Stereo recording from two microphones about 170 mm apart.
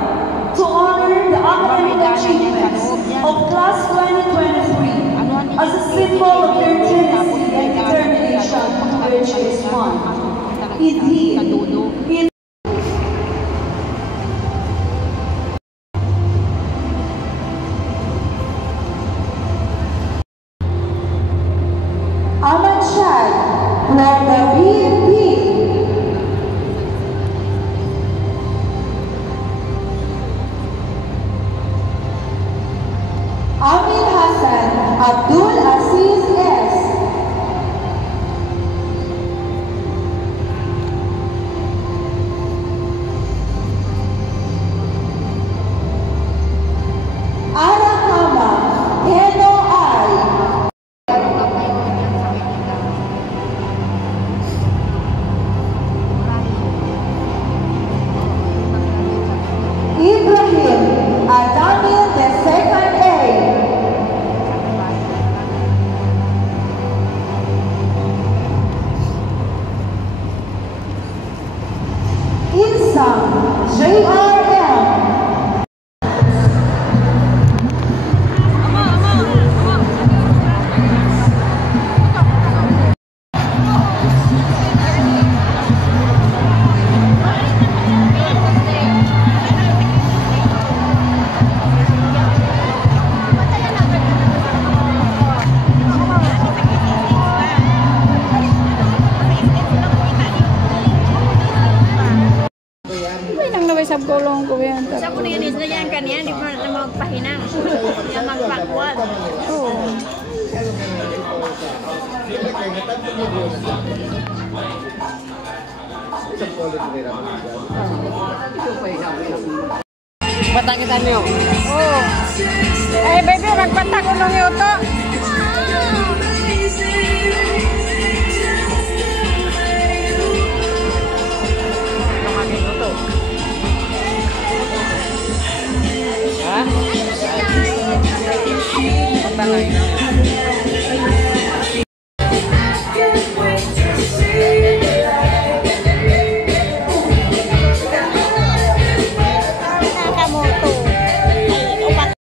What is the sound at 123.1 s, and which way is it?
Speech, 5° right (ahead or behind).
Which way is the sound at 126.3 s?
10° right (ahead or behind).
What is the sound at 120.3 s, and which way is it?
Music, 5° right (ahead or behind).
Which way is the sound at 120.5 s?
30° right (ahead or behind).